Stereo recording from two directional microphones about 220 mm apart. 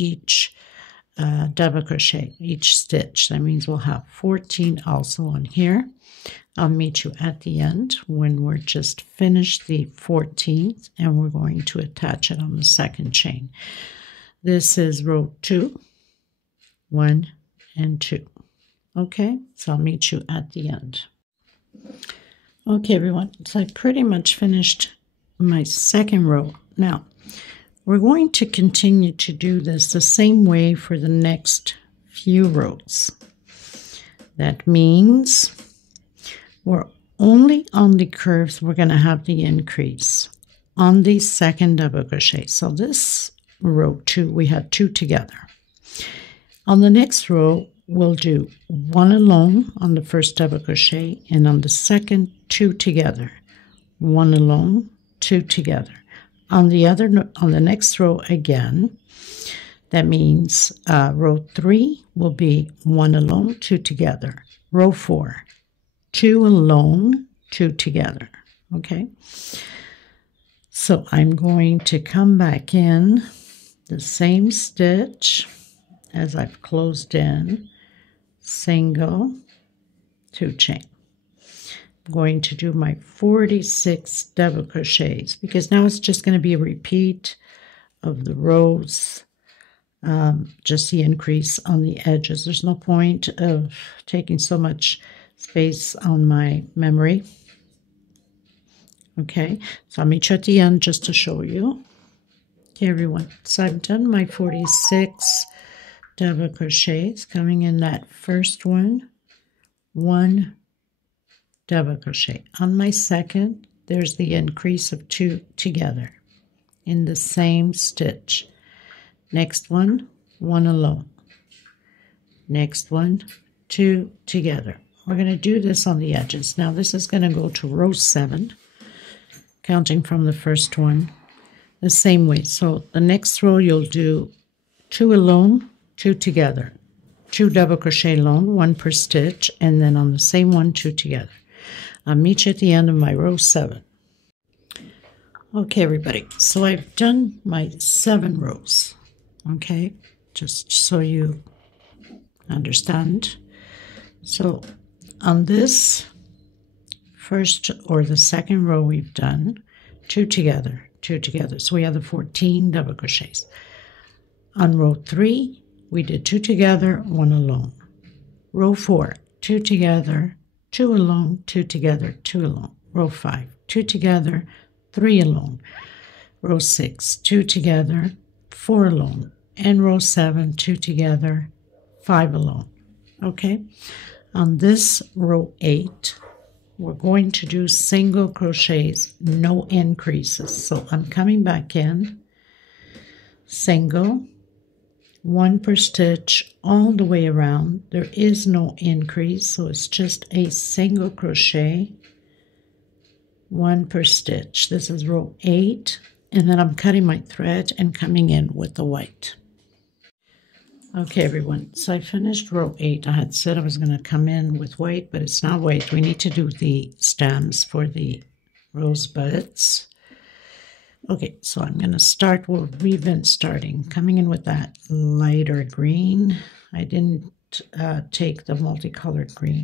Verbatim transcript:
each uh, double crochet, each stitch. That means we'll have fourteen also on here. I'll meet you at the end when we're just finished the fourteenth, and we're going to attach it on the second chain. This is row two, one, and two. Okay, so I'll meet you at the end. Okay, everyone, so I pretty much finished my second row. Now, we're going to continue to do this the same way for the next few rows. That means we're only on the curves we're going to have the increase on the second double crochet. So this row two, we had two together. On the next row, we'll do one alone on the first double crochet, and on the second, two together. One alone, two together. On the other, on the next row again, that means uh, row three will be one alone, two together. Row four, two alone, two together. Okay, so I'm going to come back in the same stitch as I've closed in, single, two chain. I'm going to do my forty-six double crochets, because now it's just going to be a repeat of the rows, um, just the increase on the edges. There's no point of taking so much space on my memory. Okay, so I'll meet you at the end just to show you. Okay, everyone, so I've done my forty-six double crochets, coming in that first one, one double crochet. On my second, there's the increase of two together in the same stitch. Next one, one alone. Next one, two together. We're going to do this on the edges. Now this is going to go to row seven, counting from the first one, the same way. So the next row you'll do two alone, two together, two double crochet alone, one per stitch, and then on the same one, two together. I'll meet you at the end of my row seven. Okay, everybody, so I've done my seven rows, okay, just so you understand. So on this first or the second row we've done two together, two together. So we have the fourteen double crochets. On row three, we did two together, one alone. Row four, two together, two alone, two together, two alone. Row five, two together, three alone. Row six, two together, four alone. And row seven, two together, five alone. Okay, on this row eight, we're going to do single crochets, no increases. So I'm coming back in, single, one per stitch all the way around. There is no increase, so it's just a single crochet, one per stitch. This is row eight, and then I'm cutting my thread and coming in with the white. Okay, everyone, so I finished row eight. I had said I was going to come in with white, but it's not white. We need to do the stems for the rosebuds. Okay, so I'm going to start where we've been starting, coming in with that lighter green. I didn't uh, take the multicolored green.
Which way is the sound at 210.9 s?
50° left (ahead or behind).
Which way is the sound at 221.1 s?
40° left (ahead or behind).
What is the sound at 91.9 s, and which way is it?
Speech, 50° left (ahead or behind).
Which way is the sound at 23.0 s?
25° left (ahead or behind).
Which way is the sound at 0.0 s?
40° left (ahead or behind).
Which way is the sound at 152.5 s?
40° left (ahead or behind).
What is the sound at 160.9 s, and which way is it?
A woman's voice, 45° left (ahead or behind).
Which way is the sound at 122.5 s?
40° left (ahead or behind).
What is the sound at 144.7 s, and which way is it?
Clicking, 35° left (ahead or behind).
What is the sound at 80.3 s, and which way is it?
Speech, 45° left (ahead or behind).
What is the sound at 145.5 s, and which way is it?
Speech, 30° left (ahead or behind).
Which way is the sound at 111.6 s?
40° left (ahead or behind).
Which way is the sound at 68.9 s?
50° left (ahead or behind).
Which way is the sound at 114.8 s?
40° left (ahead or behind).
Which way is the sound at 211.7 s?
25° left (ahead or behind).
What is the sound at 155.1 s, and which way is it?
A woman's voice, 45° left (ahead or behind).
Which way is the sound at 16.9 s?
40° left (ahead or behind).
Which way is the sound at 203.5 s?
50° left (ahead or behind).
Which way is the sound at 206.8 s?
50° left (ahead or behind).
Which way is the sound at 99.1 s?
50° left (ahead or behind).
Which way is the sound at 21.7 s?
40° left (ahead or behind).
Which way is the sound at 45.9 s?
50° left (ahead or behind).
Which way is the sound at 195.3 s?
50° left (ahead or behind).